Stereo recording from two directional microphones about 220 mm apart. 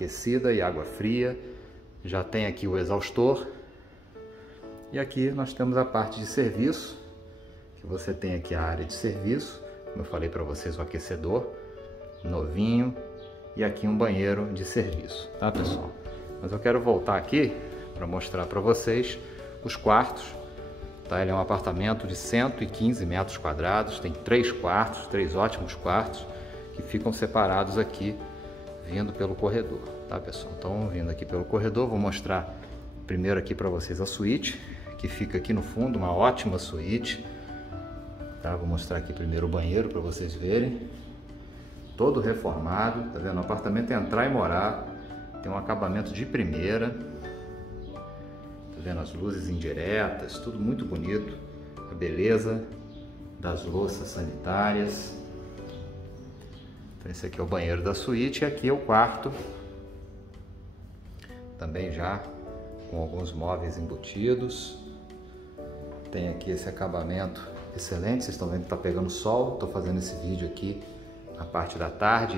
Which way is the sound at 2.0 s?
5° left (ahead or behind).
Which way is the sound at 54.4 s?
10° left (ahead or behind).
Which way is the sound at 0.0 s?
15° right (ahead or behind).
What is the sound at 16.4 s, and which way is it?
Speech, 5° right (ahead or behind).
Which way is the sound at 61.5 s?
5° right (ahead or behind).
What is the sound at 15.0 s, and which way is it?
Speech, 25° left (ahead or behind).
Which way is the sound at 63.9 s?
25° right (ahead or behind).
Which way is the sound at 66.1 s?
25° right (ahead or behind).